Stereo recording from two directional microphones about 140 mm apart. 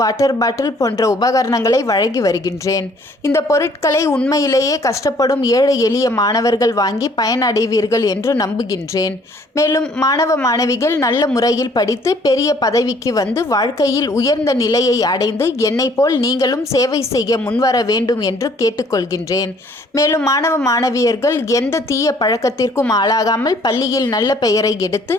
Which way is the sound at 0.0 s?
25° left (ahead or behind).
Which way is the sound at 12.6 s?
20° left (ahead or behind).